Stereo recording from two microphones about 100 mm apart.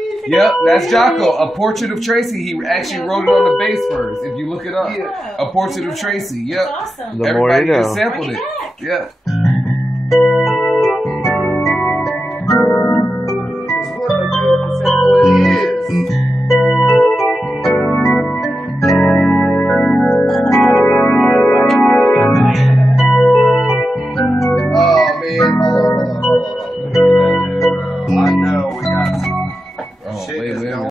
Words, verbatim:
Yep, that's Jocko. A Portrait of Tracy. He actually wrote it on the bass first. If you look it up, yeah. A Portrait of Tracy. Yep. That's awesome. The Everybody more you know. sampled it. it. Yeah. What a beautiful sample it is. Oh man, hold on, hold on, hold on. I know we got some. Oh, shit wait, wait, wait.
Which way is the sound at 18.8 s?
5° left (ahead or behind).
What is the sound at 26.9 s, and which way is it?
Music, centre (ahead or behind).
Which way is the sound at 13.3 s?
Centre (ahead or behind).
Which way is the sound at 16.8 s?
Centre (ahead or behind).